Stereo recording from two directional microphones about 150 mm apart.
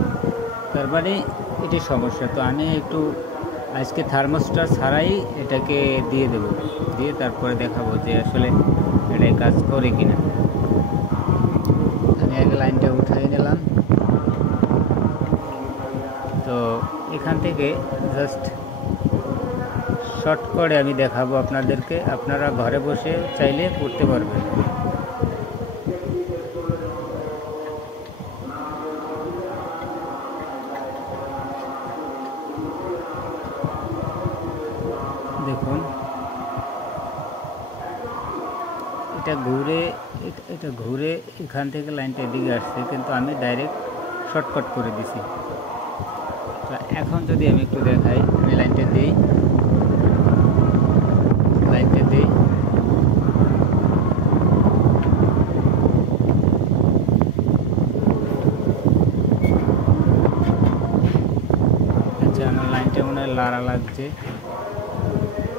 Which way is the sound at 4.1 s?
25° left (ahead or behind).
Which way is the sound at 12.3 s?
5° right (ahead or behind).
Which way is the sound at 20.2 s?
15° left (ahead or behind).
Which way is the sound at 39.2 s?
15° left (ahead or behind).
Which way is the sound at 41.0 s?
15° left (ahead or behind).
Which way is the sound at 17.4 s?
10° left (ahead or behind).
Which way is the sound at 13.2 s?
25° right (ahead or behind).